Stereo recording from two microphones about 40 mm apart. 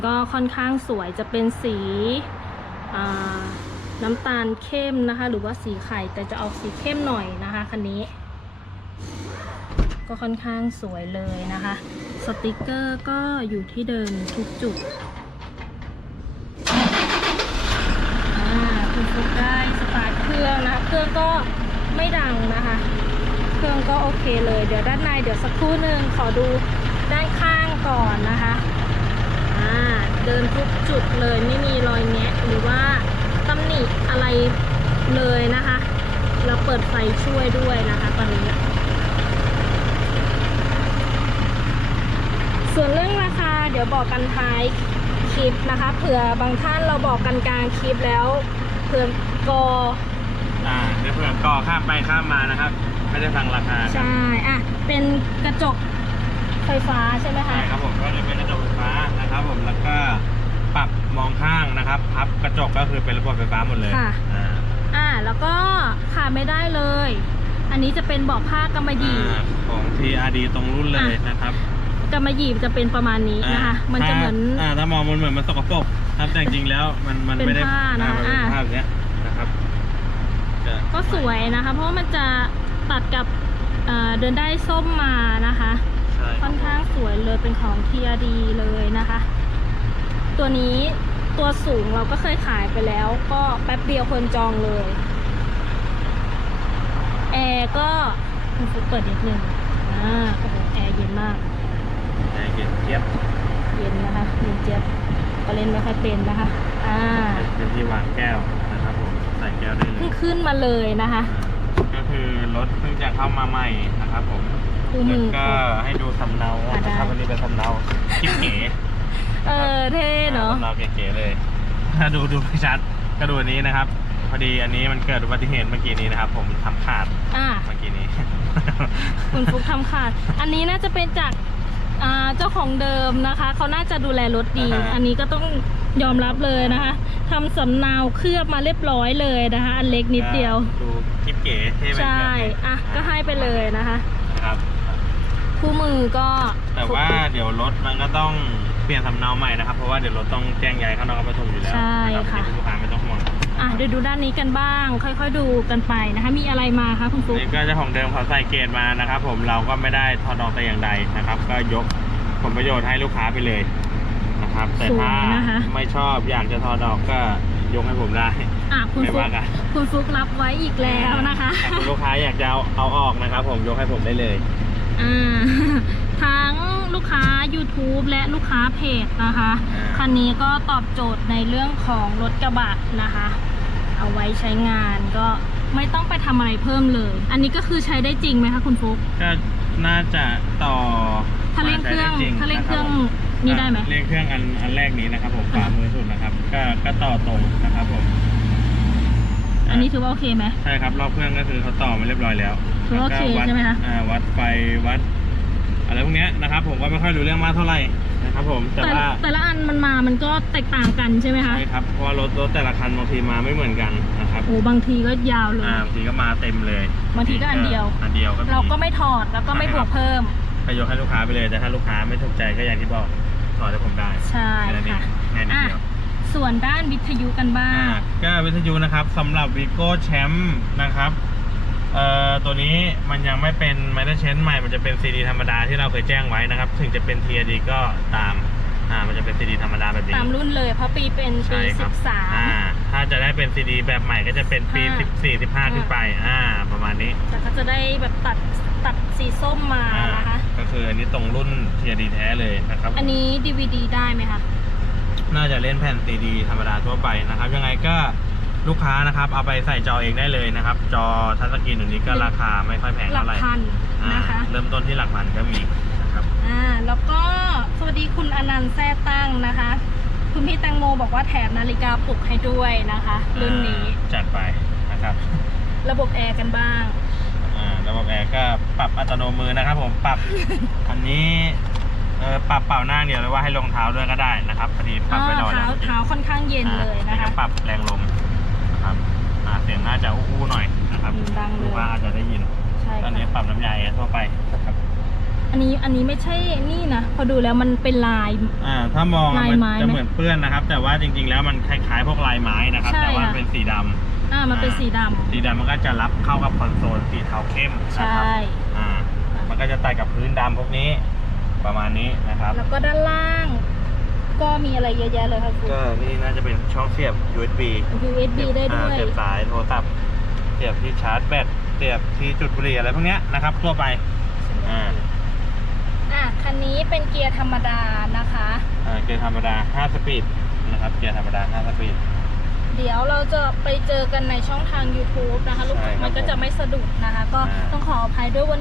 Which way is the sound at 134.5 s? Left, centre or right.
Centre.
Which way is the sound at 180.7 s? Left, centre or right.
Centre.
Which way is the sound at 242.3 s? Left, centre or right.
Right.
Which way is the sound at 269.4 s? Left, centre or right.
Right.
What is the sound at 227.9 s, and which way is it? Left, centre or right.
Speech, right.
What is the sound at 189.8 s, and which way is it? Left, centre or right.
Speech, right.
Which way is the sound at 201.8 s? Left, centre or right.
Right.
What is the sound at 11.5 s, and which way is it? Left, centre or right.
Speech, centre.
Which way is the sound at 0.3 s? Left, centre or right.
Right.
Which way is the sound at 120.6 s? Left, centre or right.
Right.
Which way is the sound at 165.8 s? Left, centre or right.
Right.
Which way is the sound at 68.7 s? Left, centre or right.
Centre.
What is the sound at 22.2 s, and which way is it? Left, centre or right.
Speech, centre.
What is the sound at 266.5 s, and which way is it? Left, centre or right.
Speech, centre.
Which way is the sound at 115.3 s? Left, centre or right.
Centre.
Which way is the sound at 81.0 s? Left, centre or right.
Centre.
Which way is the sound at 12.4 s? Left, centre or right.
Right.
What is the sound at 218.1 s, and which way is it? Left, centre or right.
Speech, right.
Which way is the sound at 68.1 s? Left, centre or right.
Centre.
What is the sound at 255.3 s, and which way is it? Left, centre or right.
Speech, centre.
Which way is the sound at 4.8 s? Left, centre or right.
Right.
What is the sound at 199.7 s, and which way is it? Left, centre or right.
Speech, centre.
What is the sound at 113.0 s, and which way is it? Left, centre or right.
Vehicle, centre.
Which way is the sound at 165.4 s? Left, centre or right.
Centre.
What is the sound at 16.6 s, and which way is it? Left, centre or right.
Vehicle, centre.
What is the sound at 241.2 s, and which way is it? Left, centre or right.
Speech, centre.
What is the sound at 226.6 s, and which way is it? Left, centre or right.
Speech, centre.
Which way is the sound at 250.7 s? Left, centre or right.
Centre.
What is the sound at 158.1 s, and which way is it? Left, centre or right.
Speech, right.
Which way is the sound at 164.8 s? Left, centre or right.
Right.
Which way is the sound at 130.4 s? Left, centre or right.
Centre.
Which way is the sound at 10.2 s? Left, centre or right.
Right.